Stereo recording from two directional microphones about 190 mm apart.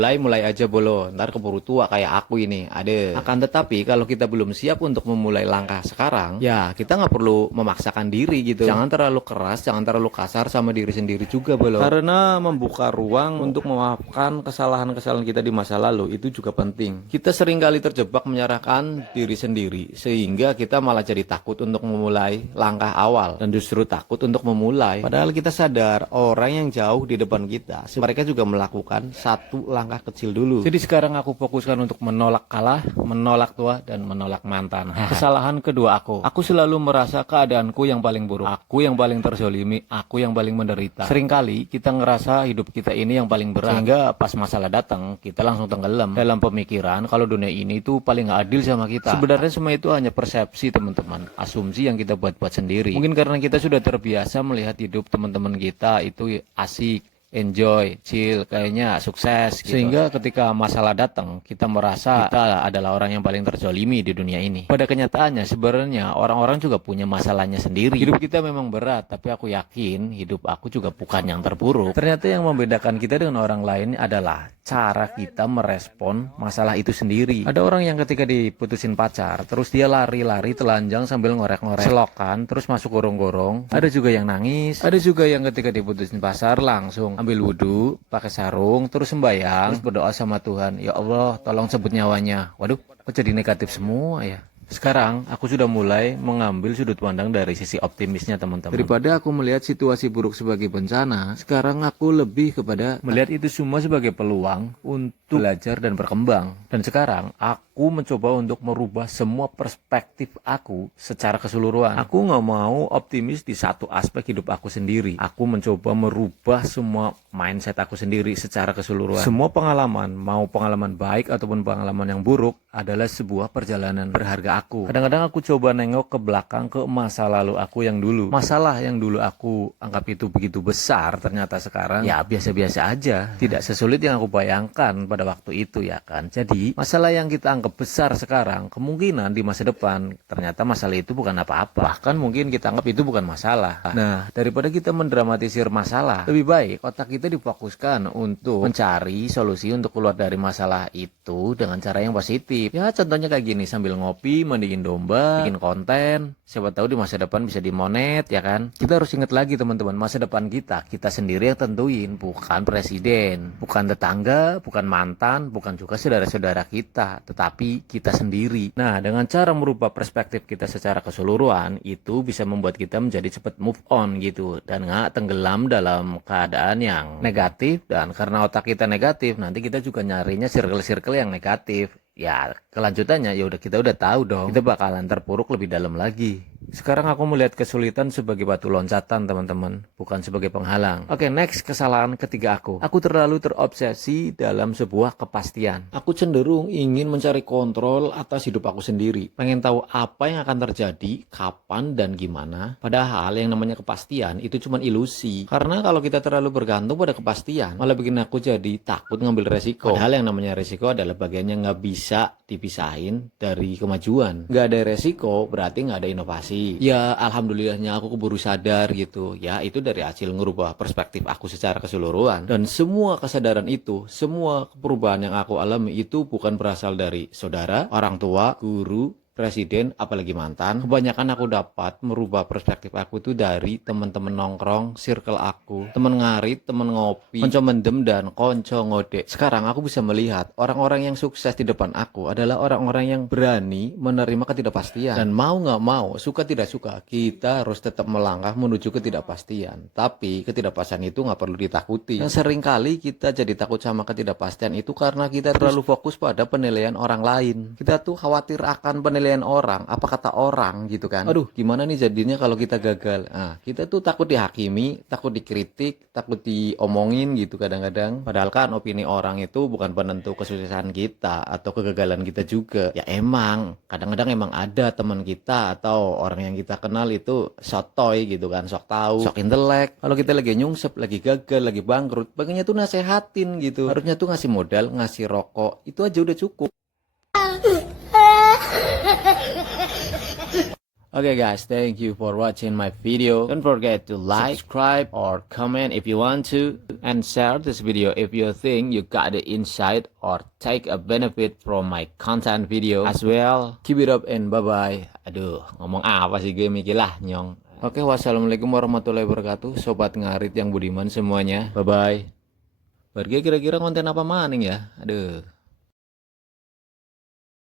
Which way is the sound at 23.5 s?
45° right (ahead or behind).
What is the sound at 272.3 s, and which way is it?
Speech, 35° right (ahead or behind).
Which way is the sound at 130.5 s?
40° right (ahead or behind).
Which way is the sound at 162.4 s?
45° right (ahead or behind).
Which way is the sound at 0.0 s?
40° right (ahead or behind).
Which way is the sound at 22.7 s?
35° right (ahead or behind).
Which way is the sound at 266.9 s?
20° right (ahead or behind).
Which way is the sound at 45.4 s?
40° right (ahead or behind).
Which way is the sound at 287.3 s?
Centre (ahead or behind).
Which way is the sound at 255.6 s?
45° right (ahead or behind).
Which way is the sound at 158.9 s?
45° right (ahead or behind).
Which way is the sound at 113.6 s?
30° right (ahead or behind).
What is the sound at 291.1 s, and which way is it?
Speech, 30° right (ahead or behind).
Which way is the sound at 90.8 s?
40° right (ahead or behind).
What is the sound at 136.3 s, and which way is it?
Speech, 45° right (ahead or behind).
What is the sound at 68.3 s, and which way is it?
Speech, 40° right (ahead or behind).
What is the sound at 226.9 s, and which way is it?
Speech, 35° right (ahead or behind).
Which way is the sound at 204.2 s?
35° right (ahead or behind).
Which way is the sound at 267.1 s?
35° right (ahead or behind).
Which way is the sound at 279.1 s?
45° right (ahead or behind).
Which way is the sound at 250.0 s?
35° right (ahead or behind).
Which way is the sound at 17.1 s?
40° right (ahead or behind).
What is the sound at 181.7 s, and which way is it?
Speech, 30° right (ahead or behind).